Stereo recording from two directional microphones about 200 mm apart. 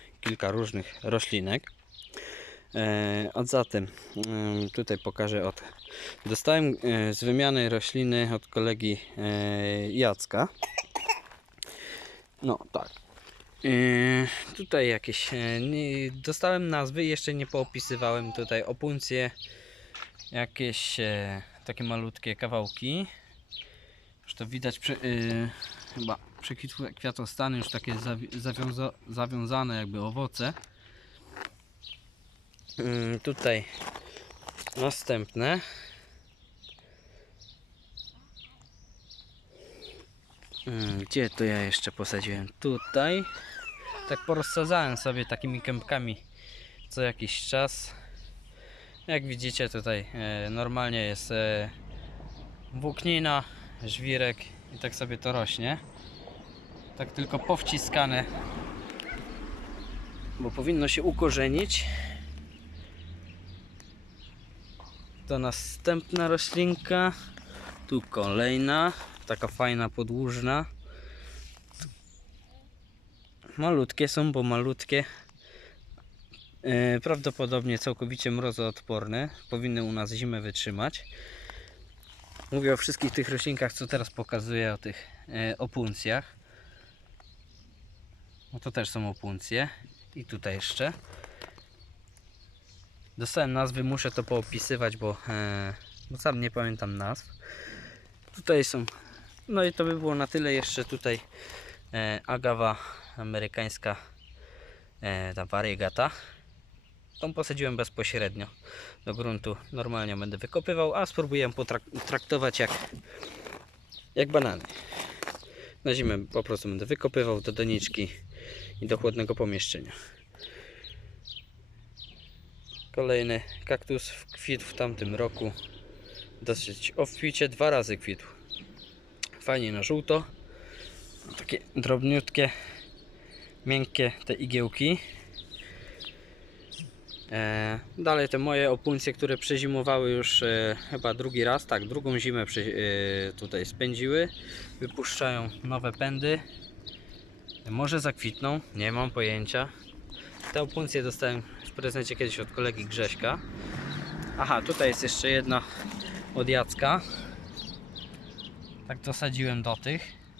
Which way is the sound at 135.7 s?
5° left (ahead or behind).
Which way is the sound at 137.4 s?
5° left (ahead or behind).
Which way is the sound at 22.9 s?
10° right (ahead or behind).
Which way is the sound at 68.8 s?
Centre (ahead or behind).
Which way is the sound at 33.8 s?
5° left (ahead or behind).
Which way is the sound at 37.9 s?
55° right (ahead or behind).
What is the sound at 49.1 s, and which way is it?
Speech, centre (ahead or behind).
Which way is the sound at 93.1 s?
Centre (ahead or behind).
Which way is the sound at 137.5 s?
Centre (ahead or behind).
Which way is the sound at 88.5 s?
5° right (ahead or behind).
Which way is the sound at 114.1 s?
Centre (ahead or behind).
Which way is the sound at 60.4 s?
Centre (ahead or behind).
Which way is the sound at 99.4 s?
10° right (ahead or behind).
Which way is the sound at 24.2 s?
Centre (ahead or behind).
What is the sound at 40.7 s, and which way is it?
Speech, centre (ahead or behind).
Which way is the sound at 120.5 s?
Centre (ahead or behind).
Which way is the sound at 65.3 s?
Centre (ahead or behind).